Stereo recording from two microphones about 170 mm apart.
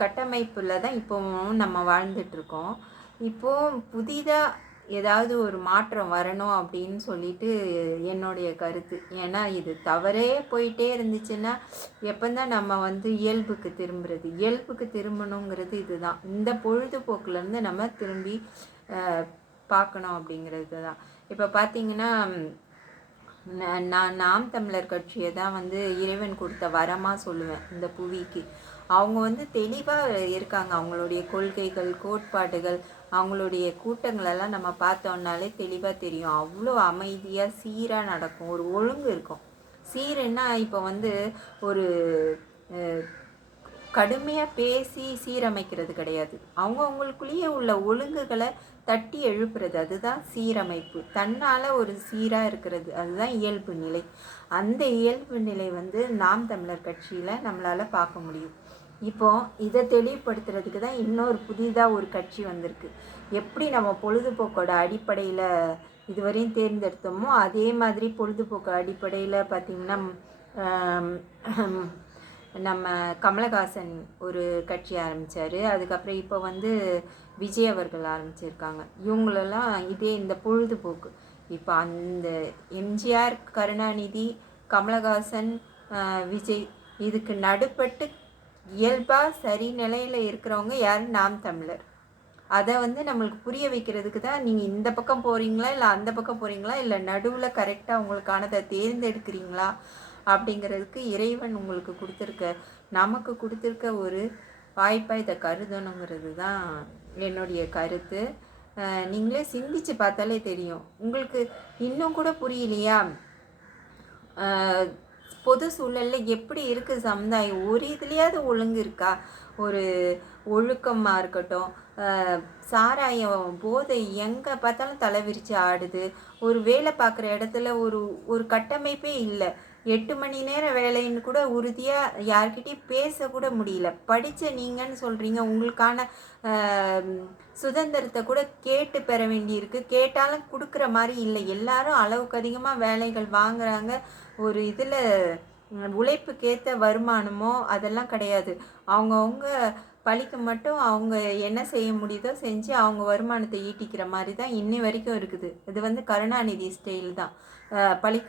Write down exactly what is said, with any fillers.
கட்டமைப்பில் தான் இப்போவும் நம்ம வாழ்ந்துட்டுருக்கோம். இப்போது புதிதாக ஏதாவது ஒரு மாற்றம் வரணும் அப்படின்னு சொல்லிட்டு என்னுடைய கருத்து. ஏன்னா இது தவறே போயிட்டே இருந்துச்சுன்னா எப்போ தான் நம்ம வந்து இயல்புக்கு திரும்புறது? இயல்புக்கு திரும்பணுங்கிறது இதுதான். இந்த பொழுதுபோக்குலேருந்து நம்ம திரும்பி பார்க்கணும் அப்படிங்கிறது தான். இப்போ பார்த்திங்கன்னா நான் நாம் தமிழர் கட்சியை தான் வந்து இறைவன் கொடுத்த வரமாக சொல்லுவேன் இந்த புவிக்கு. அவங்க வந்து தெளிவாக இருக்காங்க. அவங்களுடைய கொள்கைகள், கோட்பாடுகள், அவங்களுடைய கூட்டங்களெல்லாம் நம்ம பார்த்தோன்னாலே தெளிவாக தெரியும். அவ்வளோ அமைதியாக சீராக நடக்கும், ஒரு ஒழுங்கு இருக்கும். சீருன்னா இப்போ வந்து ஒரு கடுமையாக பேசி சீரமைக்கிறது கிடையாது. அவங்க அவங்களுக்குள்ளேயே உள்ள ஒழுங்குகளை தட்டி எழுப்புறது, அதுதான் சீரமைப்பு. தன்னால் ஒரு சீராக இருக்கிறது, அதுதான் இயல்பு நிலை. அந்த இயல்பு நிலை வந்து நாம் தமிழர் கட்சியில் நம்மளால் பார்க்க முடியும். இப்போது இதை தெளிவுபடுத்துறதுக்கு தான் இன்னொரு புதிதாக ஒரு கட்சி வந்திருக்கு. எப்படி நம்ம பொழுதுபோக்கோட அடிப்படையில் இதுவரையும் தேர்ந்தெடுத்தோமோ அதே மாதிரி பொழுதுபோக்கு அடிப்படையில் பார்த்திங்கன்னா நம்ம கமலஹாசன் ஒரு கட்சி ஆரம்பித்தார். அதுக்கப்புறம் இப்போ வந்து விஜய் அவர்கள் ஆரம்பிச்சிருக்காங்க. இவங்களெல்லாம் இதே இந்த பொழுதுபோக்கு. இப்போ அந்த எம்ஜிஆர், கருணாநிதி, கமலஹாசன், விஜய் இதுக்கு நடுப்பட்டு இயல்பாக சரி நிலையில் இருக்கிறவங்க யார்? நாம் தமிழர். அதை வந்து நம்மளுக்கு புரிய வைக்கிறதுக்கு தான் நீங்கள் இந்த பக்கம் போகிறீங்களா இல்லை அந்த பக்கம் போகிறீங்களா, இல்லை நடுவில் கரெக்டாக உங்களுக்கானதை தேர்ந்தெடுக்கிறீங்களா அப்படிங்கிறதுக்கு இறைவன் உங்களுக்கு கொடுத்துருக்க, நமக்கு கொடுத்துருக்க ஒரு வாய்ப்பாக இதை கருதணுங்கிறது தான் என்னுடைய கருத்து. நீங்களே சிந்திச்சு பார்த்தாலே தெரியும். உங்களுக்கு இன்னும் கூட புரியலையா? பொது சூழலில் எப்படி இருக்குது சமுதாயம்? ஒரு இதுலேயாவது ஒழுங்கு இருக்கா? ஒரு ஒழுக்கமாக இருக்கட்டும். சாராயம் போதை எங்கே பார்த்தாலும் தலை விரித்து ஆடுது. ஒரு வேலை பார்க்குற இடத்துல ஒரு ஒரு கட்டமைப்பே இல்லை. எட்டு மணி நேரம் வேலைன்னு கூட உறுதியாக யார்கிட்டையும் பேசக்கூட முடியல. படித்த நீங்கன்னு சொல்கிறீங்க, உங்களுக்கான சுதந்திரத்தை கூட கேட்டு பெற வேண்டியிருக்கு. கேட்டாலும் கொடுக்குற மாதிரி இல்லை. எல்லாரும் அளவுக்கு அதிகமாக வேலைகள் வாங்குகிறாங்க. ஒரு இதில் உழைப்புக்கேற்ற வருமானமோ அதெல்லாம் கிடையாது. அவங்கவுங்க பழிக்கு மட்டும் அவங்க என்ன செய்ய முடியுதோ செஞ்சு அவங்க வருமானத்தை ஈட்டிக்கிற மாதிரி தான் இன்னி வரைக்கும் இருக்குது. இது வந்து கருணாநிதி ஸ்டைல் தான். பழிக்க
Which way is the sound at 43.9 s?
20° left (ahead or behind).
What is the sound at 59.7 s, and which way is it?
A woman's voice, 20° left (ahead or behind).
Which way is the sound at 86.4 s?
25° right (ahead or behind).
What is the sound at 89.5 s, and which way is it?
A woman's voice, 15° left (ahead or behind).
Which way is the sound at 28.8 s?
20° left (ahead or behind).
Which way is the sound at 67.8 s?
20° left (ahead or behind).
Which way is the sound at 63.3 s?
20° left (ahead or behind).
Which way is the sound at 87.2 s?
20° left (ahead or behind).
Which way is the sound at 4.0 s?
15° left (ahead or behind).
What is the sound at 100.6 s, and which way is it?
A woman's voice, 15° left (ahead or behind).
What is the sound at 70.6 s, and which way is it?
A woman's voice, 20° left (ahead or behind).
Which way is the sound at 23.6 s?
20° left (ahead or behind).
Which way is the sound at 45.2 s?
20° left (ahead or behind).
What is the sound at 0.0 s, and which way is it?
Speech, 20° left (ahead or behind).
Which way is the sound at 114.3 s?
20° left (ahead or behind).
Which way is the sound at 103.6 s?
20° left (ahead or behind).